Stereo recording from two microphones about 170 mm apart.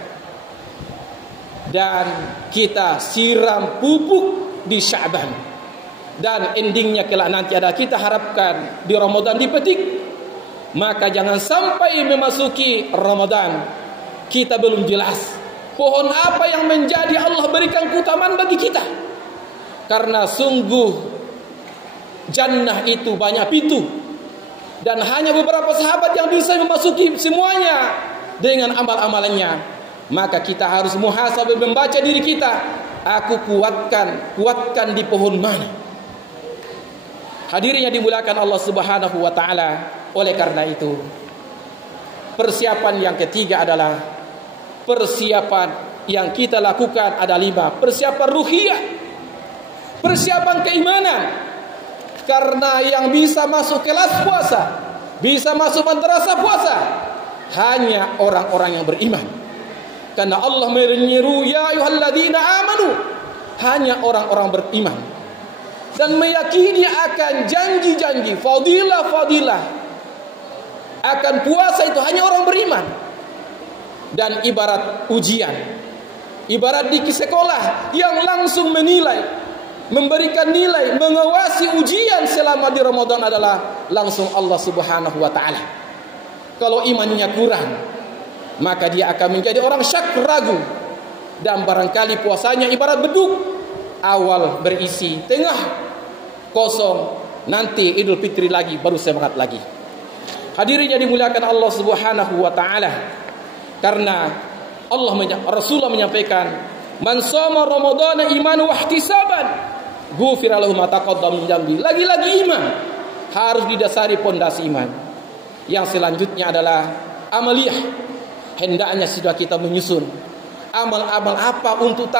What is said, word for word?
Dan kita siram pupuk di Sya'ban. Dan endingnya kelak nanti ada kita harapkan di Ramadan dipetik. Maka jangan sampai memasuki Ramadan kita belum jelas pohon apa yang menjadi Allah berikan keutamaan bagi kita. Karena sungguh jannah itu banyak pintu, dan hanya beberapa sahabat yang bisa memasuki semuanya dengan amal-amalannya. Maka kita harus muhasabah, membaca diri kita. Aku kuatkan, kuatkan di pohon mana? Hadirin yang dimuliakan Allah Subhanahu wa taala. Oleh karena itu, persiapan yang ketiga adalah persiapan yang kita lakukan ada lima. Persiapan ruhiyah, persiapan keimanan. Karena yang bisa masuk kelas puasa, bisa masuk madrasah puasa, hanya orang-orang yang beriman. Karena Allah menyeru, ya ayyuhalladzina amanu, hanya orang-orang beriman, dan meyakini akan janji-janji fadilah-fadilah akan puasa itu hanya orang beriman. Dan ibarat ujian, ibarat di sekolah yang langsung menilai, memberikan nilai, mengawasi ujian selama di Ramadan adalah langsung Allah Subhanahu wa taala. Kalau imannya kurang, maka dia akan menjadi orang syak, ragu. Dan barangkali puasanya ibarat beduk, awal berisi, tengah kosong, nanti Idul Fitri lagi baru semangat lagi. Hadirin yang dimuliakan Allah Subhanahu wa taala. Karena Allah Rasulullah menyampaikan, man shoma ramadhana imanan wa ihtisaban ghufira lahu ma taqaddama min dzambi. Lagi-lagi iman harus didasari pondasi iman. Yang selanjutnya adalah amaliyah. Hendaknya sudah kita menyusun amal-amal apa untuk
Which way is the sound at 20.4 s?
30° left (ahead or behind).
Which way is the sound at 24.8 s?
30° left (ahead or behind).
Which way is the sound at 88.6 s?
25° left (ahead or behind).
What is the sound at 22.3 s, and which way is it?
A man's voice, 25° left (ahead or behind).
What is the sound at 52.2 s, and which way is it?
A man's voice, 25° left (ahead or behind).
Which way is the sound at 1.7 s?
25° left (ahead or behind).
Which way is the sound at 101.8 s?
25° left (ahead or behind).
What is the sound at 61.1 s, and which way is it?
A man's voice, 25° left (ahead or behind).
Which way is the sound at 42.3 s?
25° left (ahead or behind).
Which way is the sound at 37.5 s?
25° left (ahead or behind).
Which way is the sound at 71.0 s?
25° left (ahead or behind).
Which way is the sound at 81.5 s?
25° left (ahead or behind).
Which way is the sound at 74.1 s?
25° left (ahead or behind).